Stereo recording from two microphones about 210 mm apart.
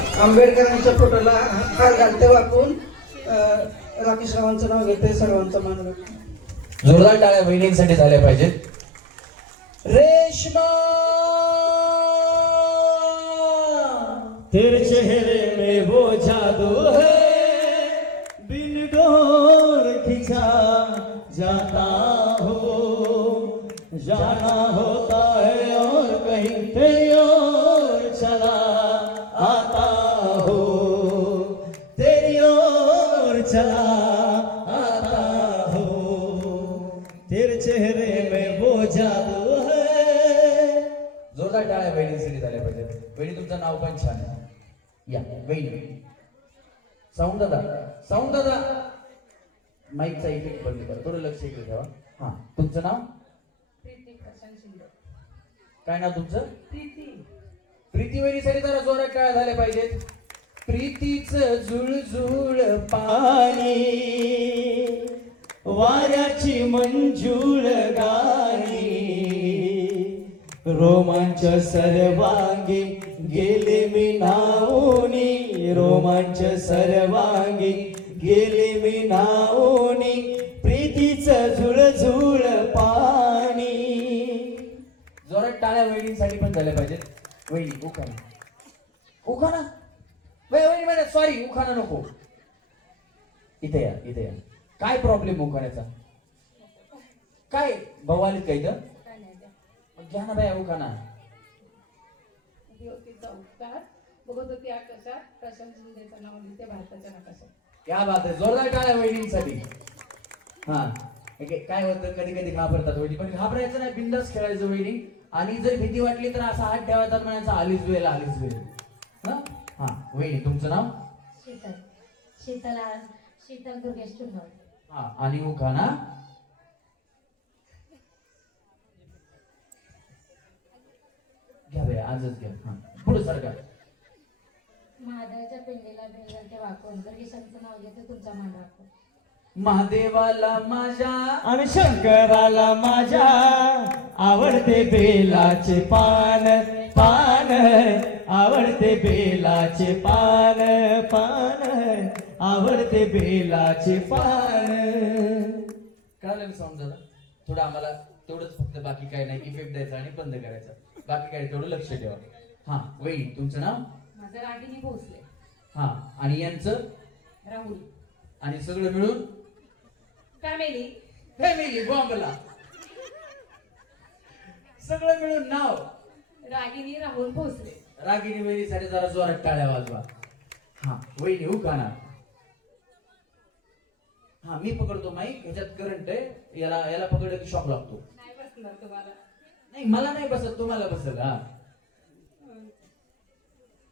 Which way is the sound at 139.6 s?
45° left (ahead or behind).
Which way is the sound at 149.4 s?
40° left (ahead or behind).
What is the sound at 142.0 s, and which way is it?
Music, 40° left (ahead or behind).